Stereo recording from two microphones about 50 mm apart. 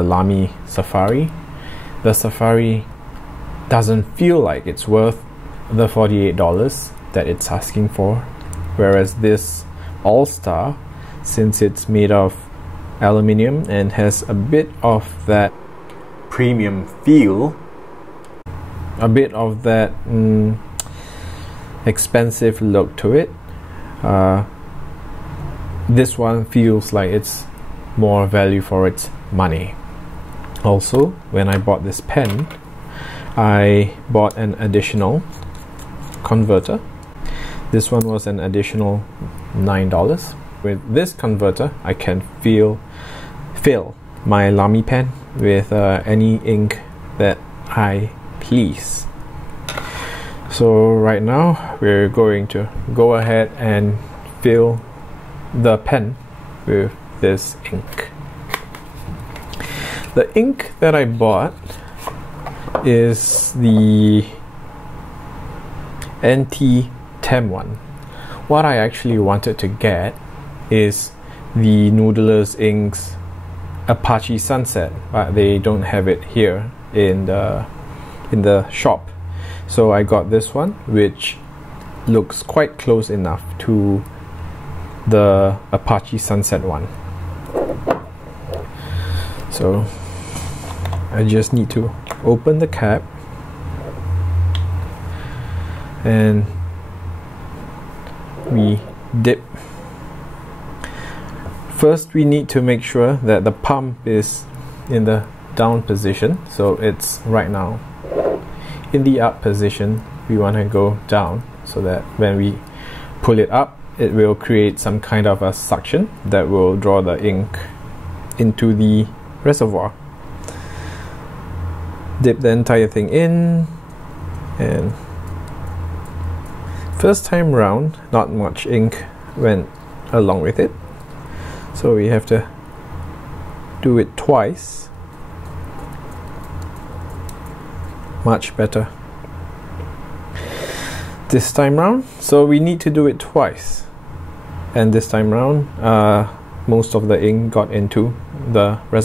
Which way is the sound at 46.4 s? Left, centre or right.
Centre.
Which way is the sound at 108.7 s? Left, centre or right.
Left.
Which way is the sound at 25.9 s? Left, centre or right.
Centre.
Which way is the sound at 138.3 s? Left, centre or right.
Centre.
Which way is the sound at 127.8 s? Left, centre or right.
Centre.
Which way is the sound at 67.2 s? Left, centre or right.
Left.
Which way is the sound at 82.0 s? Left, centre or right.
Centre.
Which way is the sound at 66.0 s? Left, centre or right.
Centre.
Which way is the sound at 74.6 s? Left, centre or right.
Left.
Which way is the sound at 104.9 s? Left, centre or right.
Left.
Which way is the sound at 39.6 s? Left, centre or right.
Left.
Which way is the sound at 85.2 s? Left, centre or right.
Centre.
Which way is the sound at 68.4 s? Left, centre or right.
Left.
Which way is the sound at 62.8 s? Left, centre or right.
Centre.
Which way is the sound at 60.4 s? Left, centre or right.
Left.